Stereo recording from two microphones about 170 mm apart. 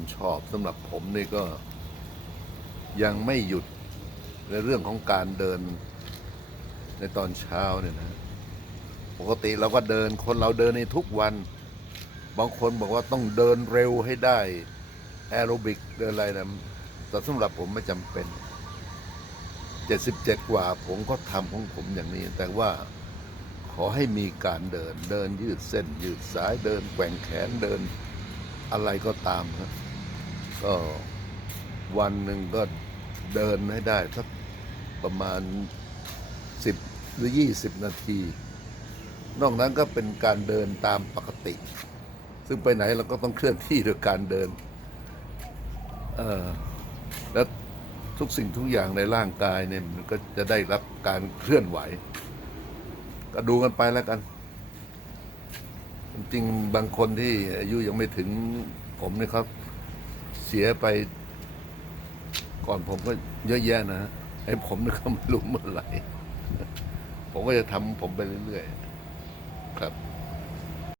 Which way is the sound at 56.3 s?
15° right (ahead or behind).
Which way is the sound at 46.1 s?
10° right (ahead or behind).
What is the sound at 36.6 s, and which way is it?
Speech, 20° right (ahead or behind).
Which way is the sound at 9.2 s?
15° right (ahead or behind).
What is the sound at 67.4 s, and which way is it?
Speech, 5° right (ahead or behind).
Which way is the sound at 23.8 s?
20° right (ahead or behind).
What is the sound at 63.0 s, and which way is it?
Speech, 10° right (ahead or behind).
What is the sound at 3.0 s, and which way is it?
Speech, 15° right (ahead or behind).